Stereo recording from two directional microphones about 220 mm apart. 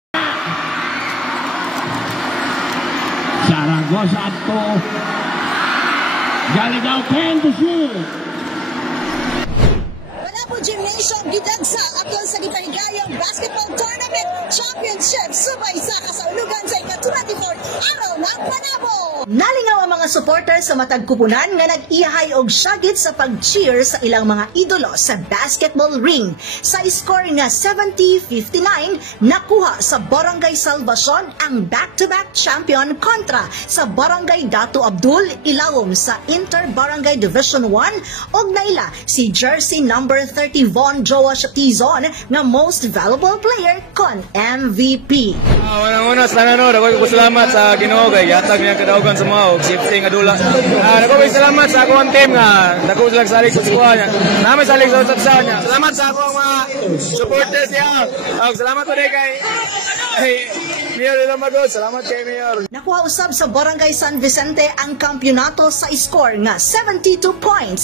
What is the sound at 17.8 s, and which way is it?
A woman's voice, 45° right (ahead or behind).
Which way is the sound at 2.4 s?
Centre (ahead or behind).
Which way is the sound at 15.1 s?
45° right (ahead or behind).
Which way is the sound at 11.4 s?
45° right (ahead or behind).